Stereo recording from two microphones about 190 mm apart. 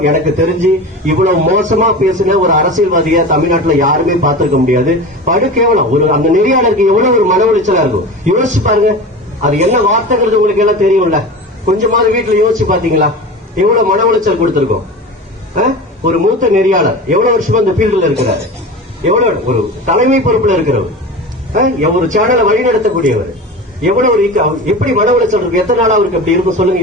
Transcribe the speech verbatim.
எனக்கு தெரிஞ்சு இவ்வளவு மோசமா பேசின ஒரு அரசியல்வாதிய தமிழ்நாட்டுல யாருமே பார்த்திருக்க முடியாது. படு கேவலம். ஒரு அந்த நெறியாளருக்கு எவ்வளவு ஒரு மன உளைச்சலா இருக்கும் யோசிச்சு பாருங்க. அது என்ன வார்த்தைங்கிறது உங்களுக்கு எல்லாம் தெரியும்ல. கொஞ்சமாவது வீட்டுல யோசிச்சு பாத்தீங்களா எவ்வளவு மன உளைச்சல் கொடுத்திருக்கோம். ஒரு மூத்த நெறியாளர் எவ்வளவு வருஷமா இந்த ஃபீல்டுல இருக்கிறார், எவ்வளவு ஒரு தலைமை பொறுப்புல இருக்கிறவர், ஒரு சேனலை வழி நடத்தக்கூடியவர், எவ்வளவு எப்படி மன உளைச்சல் இருக்கு. எத்தனை நாளா அவருக்கு அப்படி இருக்கும் சொல்லுங்க.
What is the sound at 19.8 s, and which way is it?
A man's voice, 40° right (ahead or behind).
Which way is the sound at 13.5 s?
45° right (ahead or behind).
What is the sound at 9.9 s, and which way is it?
A man's voice, 40° right (ahead or behind).